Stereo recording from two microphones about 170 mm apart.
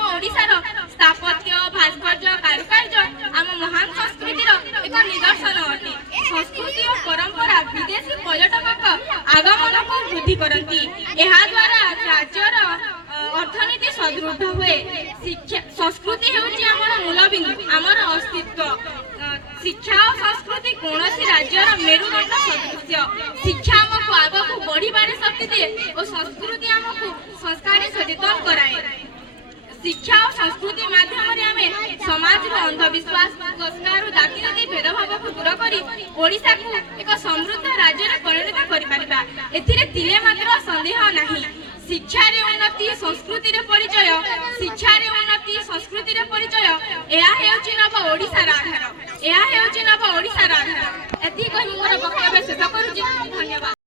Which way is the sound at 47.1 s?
30° right (ahead or behind).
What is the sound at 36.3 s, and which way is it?
A woman's voice, 30° right (ahead or behind).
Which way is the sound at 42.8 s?
30° right (ahead or behind).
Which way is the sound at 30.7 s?
30° right (ahead or behind).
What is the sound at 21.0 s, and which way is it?
Speech, 30° right (ahead or behind).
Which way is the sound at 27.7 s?
30° right (ahead or behind).